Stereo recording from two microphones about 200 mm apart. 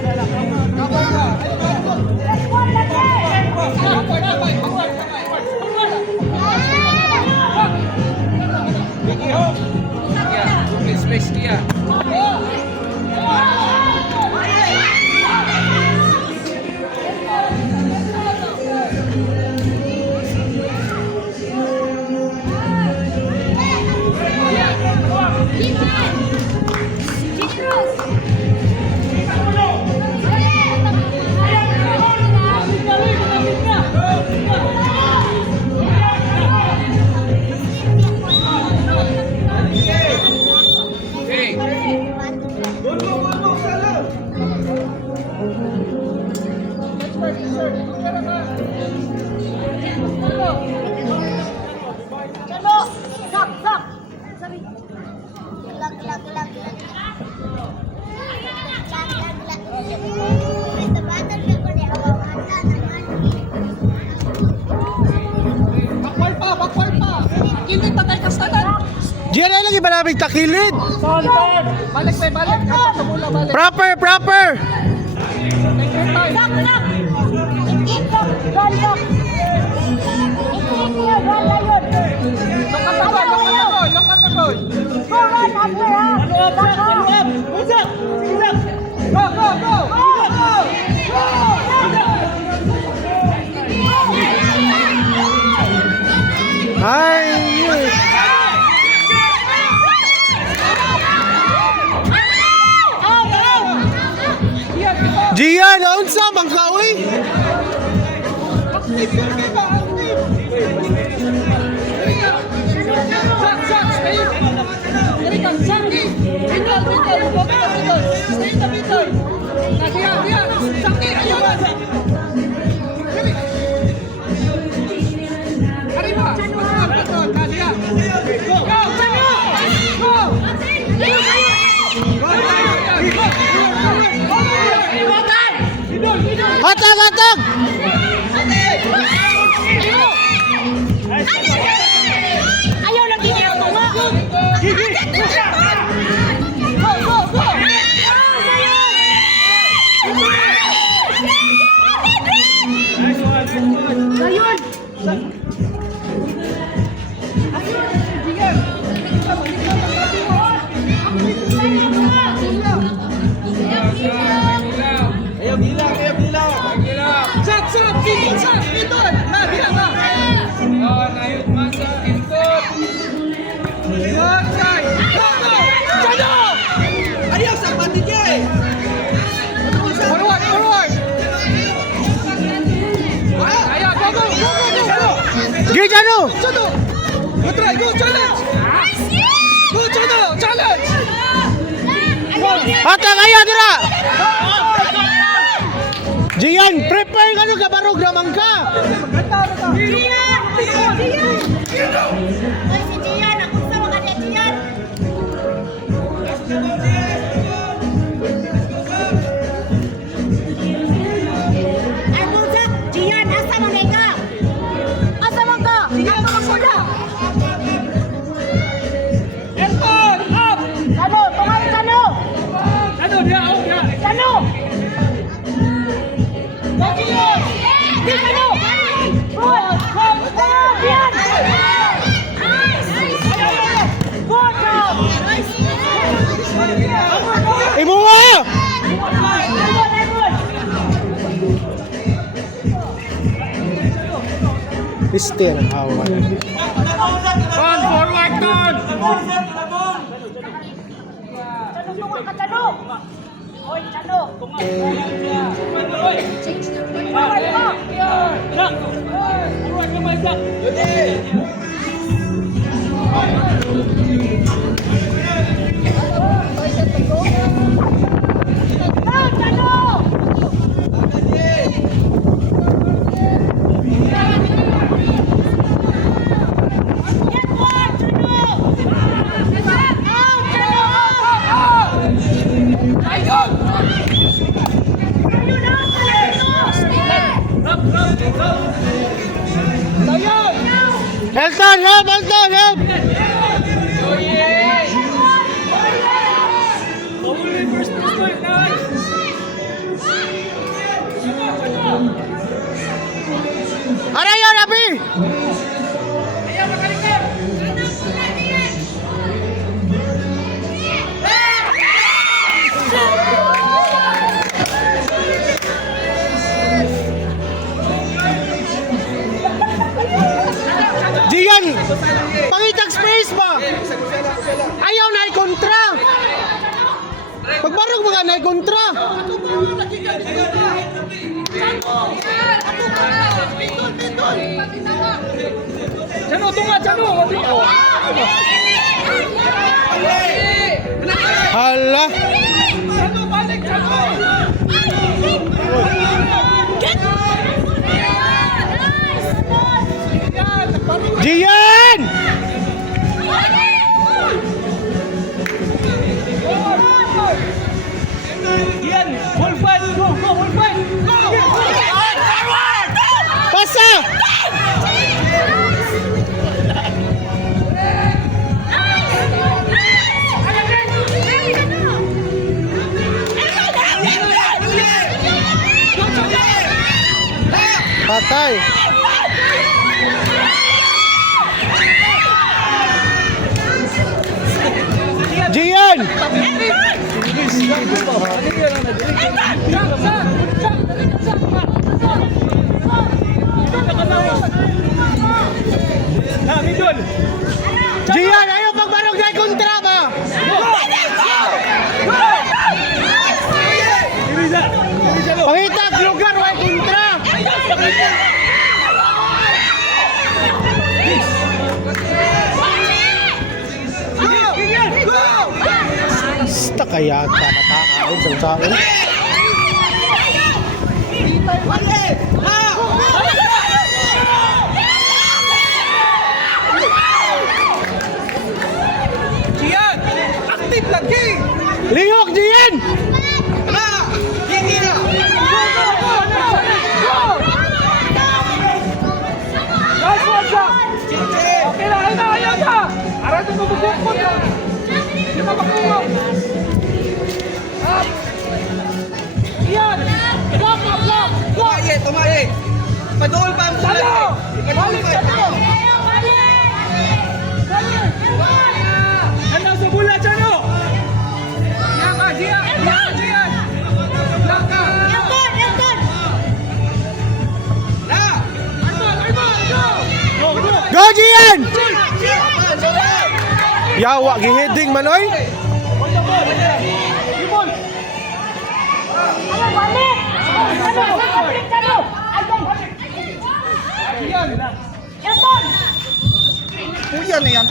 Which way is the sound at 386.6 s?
55° right (ahead or behind).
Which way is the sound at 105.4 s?
Centre (ahead or behind).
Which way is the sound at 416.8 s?
40° left (ahead or behind).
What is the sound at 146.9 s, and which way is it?
Music, 20° left (ahead or behind).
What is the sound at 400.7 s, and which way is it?
Chatter, 35° right (ahead or behind).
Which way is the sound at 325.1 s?
50° left (ahead or behind).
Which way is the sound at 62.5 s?
40° left (ahead or behind).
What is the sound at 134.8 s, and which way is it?
Chatter, 50° left (ahead or behind).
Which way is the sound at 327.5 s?
55° left (ahead or behind).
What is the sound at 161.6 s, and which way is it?
Music, 45° right (ahead or behind).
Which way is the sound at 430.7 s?
60° right (ahead or behind).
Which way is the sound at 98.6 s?
60° left (ahead or behind).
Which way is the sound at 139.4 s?
55° left (ahead or behind).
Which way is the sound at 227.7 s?
60° left (ahead or behind).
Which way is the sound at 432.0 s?
50° left (ahead or behind).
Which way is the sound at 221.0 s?
15° left (ahead or behind).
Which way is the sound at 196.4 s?
30° left (ahead or behind).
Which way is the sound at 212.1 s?
55° right (ahead or behind).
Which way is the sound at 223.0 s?
50° left (ahead or behind).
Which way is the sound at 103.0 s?
30° left (ahead or behind).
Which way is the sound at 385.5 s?
30° left (ahead or behind).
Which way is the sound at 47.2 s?
25° left (ahead or behind).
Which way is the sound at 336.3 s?
55° left (ahead or behind).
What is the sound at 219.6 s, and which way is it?
Music, 35° left (ahead or behind).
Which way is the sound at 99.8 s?
60° left (ahead or behind).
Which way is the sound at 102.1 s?
60° left (ahead or behind).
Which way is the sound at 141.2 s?
55° left (ahead or behind).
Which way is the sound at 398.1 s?
55° left (ahead or behind).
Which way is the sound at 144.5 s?
55° left (ahead or behind).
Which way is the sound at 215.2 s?
60° right (ahead or behind).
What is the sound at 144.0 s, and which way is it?
Music, 30° left (ahead or behind).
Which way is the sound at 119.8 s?
45° left (ahead or behind).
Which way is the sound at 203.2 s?
60° right (ahead or behind).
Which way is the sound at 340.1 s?
50° left (ahead or behind).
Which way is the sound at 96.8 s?
10° left (ahead or behind).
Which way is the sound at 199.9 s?
60° right (ahead or behind).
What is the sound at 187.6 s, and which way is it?
Speech, 55° left (ahead or behind).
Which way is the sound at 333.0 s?
55° left (ahead or behind).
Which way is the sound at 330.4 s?
60° right (ahead or behind).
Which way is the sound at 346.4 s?
65° right (ahead or behind).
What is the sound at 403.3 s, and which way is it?
Children playing, 55° left (ahead or behind).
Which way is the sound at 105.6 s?
15° right (ahead or behind).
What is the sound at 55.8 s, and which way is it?
Vehicle, 5° right (ahead or behind).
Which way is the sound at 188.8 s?
40° left (ahead or behind).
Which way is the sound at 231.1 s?
55° left (ahead or behind).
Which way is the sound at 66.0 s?
25° left (ahead or behind).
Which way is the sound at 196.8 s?
50° left (ahead or behind).